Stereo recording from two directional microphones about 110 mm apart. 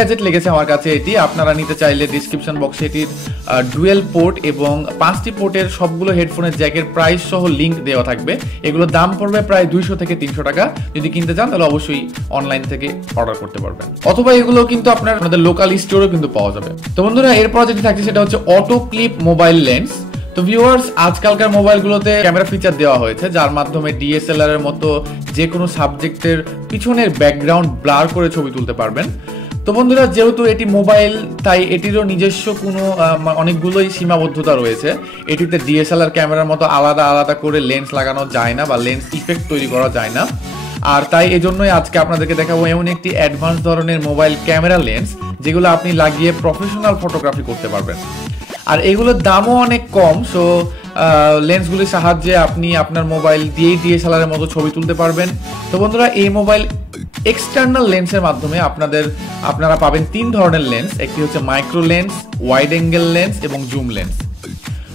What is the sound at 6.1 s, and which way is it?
Speech, 30° right (ahead or behind).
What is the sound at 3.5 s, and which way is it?
Speech, 35° right (ahead or behind).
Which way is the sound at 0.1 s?
35° right (ahead or behind).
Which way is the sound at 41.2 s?
30° right (ahead or behind).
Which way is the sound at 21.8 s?
40° right (ahead or behind).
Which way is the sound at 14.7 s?
45° right (ahead or behind).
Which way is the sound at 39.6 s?
Centre (ahead or behind).